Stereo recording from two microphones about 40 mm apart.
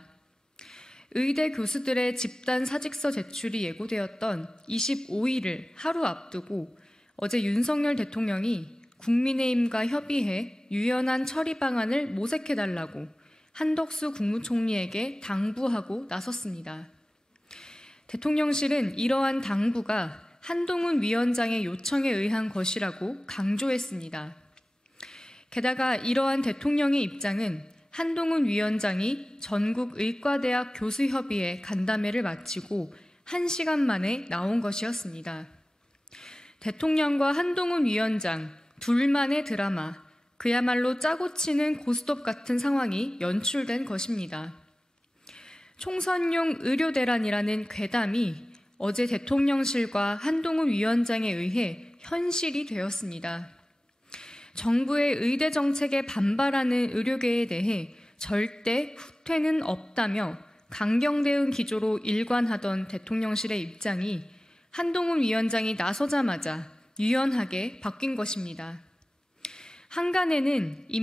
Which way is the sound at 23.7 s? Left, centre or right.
Centre.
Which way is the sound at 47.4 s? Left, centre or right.
Centre.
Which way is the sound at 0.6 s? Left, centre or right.
Centre.